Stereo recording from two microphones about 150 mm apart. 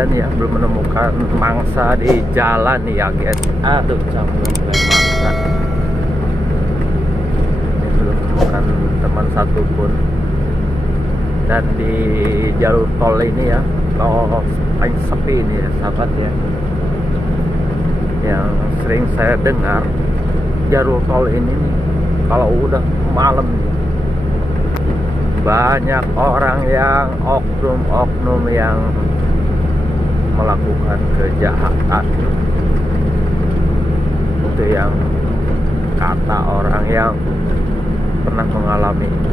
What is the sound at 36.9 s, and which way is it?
Speech, 20° right (ahead or behind).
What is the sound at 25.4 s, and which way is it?
Speech, 20° right (ahead or behind).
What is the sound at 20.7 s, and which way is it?
Speech, 15° right (ahead or behind).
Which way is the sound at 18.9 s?
15° right (ahead or behind).